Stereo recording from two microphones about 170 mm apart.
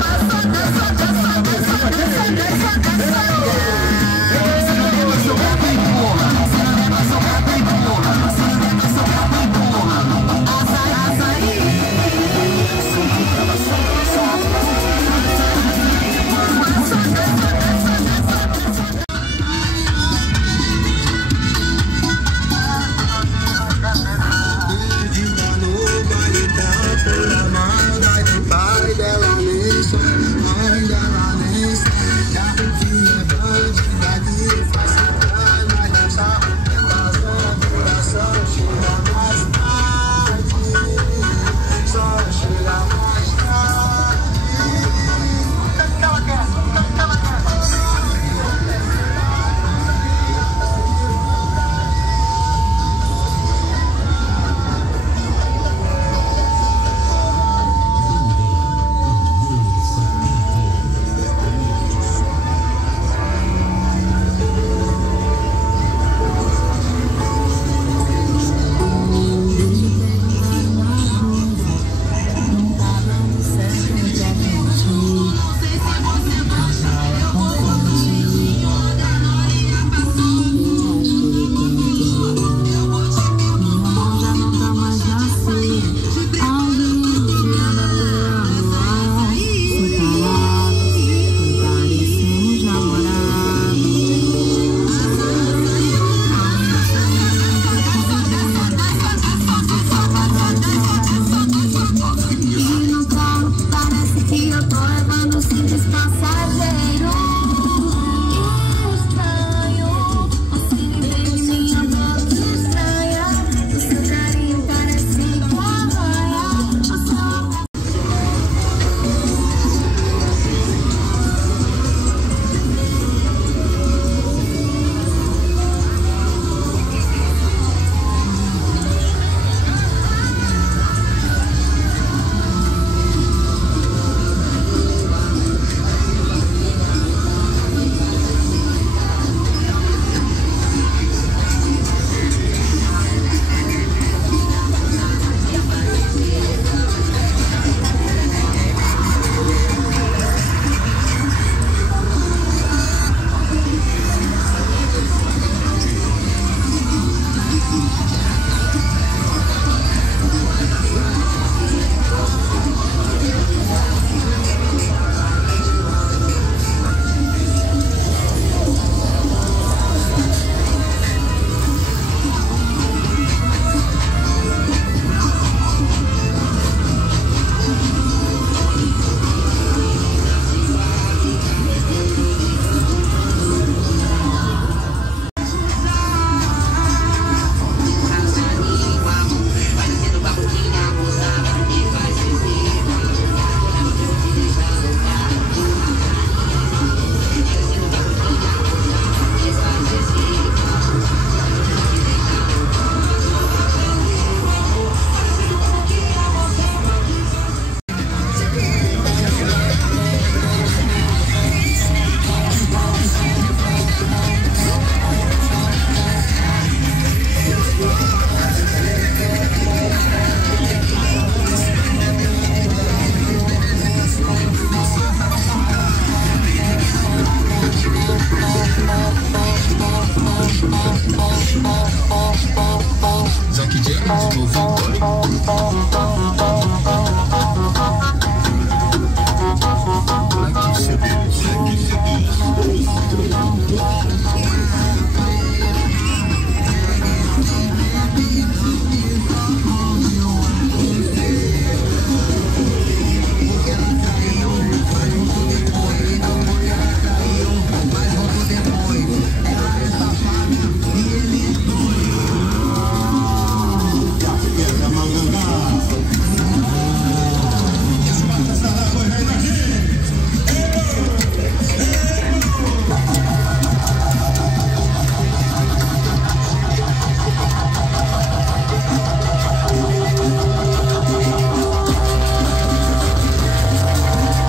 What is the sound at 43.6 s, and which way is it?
Music, 50° right (ahead or behind).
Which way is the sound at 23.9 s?
10° right (ahead or behind).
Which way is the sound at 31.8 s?
60° right (ahead or behind).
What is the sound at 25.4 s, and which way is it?
Music, 55° right (ahead or behind).